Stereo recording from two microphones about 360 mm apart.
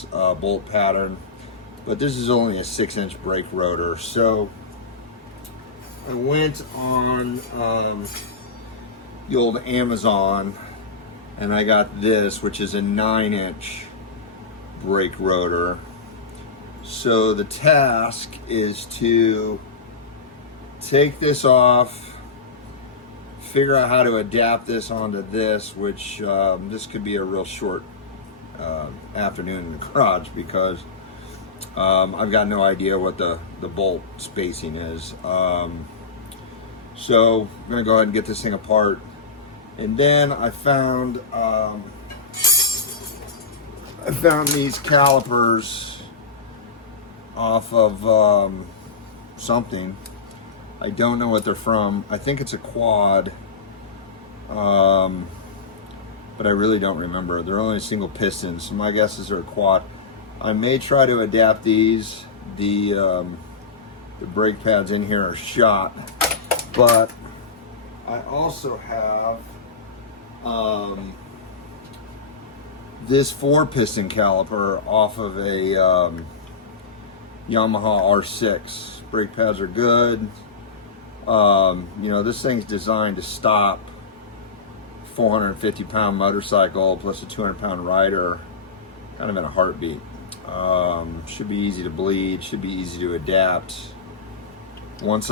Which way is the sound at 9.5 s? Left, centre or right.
Centre.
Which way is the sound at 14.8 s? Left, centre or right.
Centre.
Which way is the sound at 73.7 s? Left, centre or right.
Centre.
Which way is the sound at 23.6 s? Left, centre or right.
Centre.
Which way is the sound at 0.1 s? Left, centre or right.
Centre.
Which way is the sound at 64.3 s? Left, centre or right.
Centre.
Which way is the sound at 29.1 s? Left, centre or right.
Centre.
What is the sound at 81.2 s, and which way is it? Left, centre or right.
Speech, centre.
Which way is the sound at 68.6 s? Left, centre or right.
Left.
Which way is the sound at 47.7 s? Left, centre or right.
Centre.